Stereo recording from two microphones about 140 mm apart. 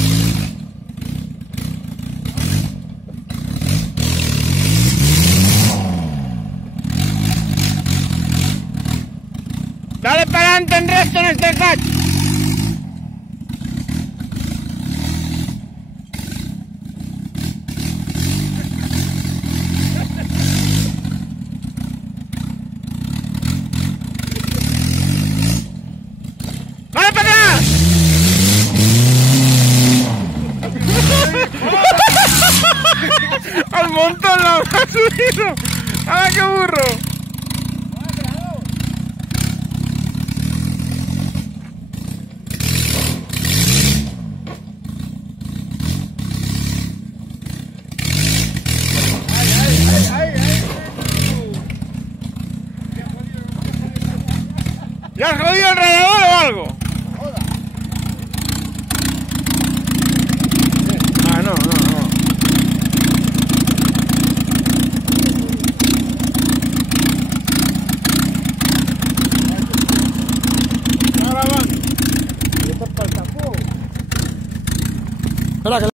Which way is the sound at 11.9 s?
20° left (ahead or behind).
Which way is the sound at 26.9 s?
10° left (ahead or behind).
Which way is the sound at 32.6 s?
10° left (ahead or behind).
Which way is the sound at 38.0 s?
10° left (ahead or behind).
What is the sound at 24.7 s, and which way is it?
Vehicle, 20° left (ahead or behind).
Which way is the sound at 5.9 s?
20° left (ahead or behind).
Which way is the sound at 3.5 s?
10° left (ahead or behind).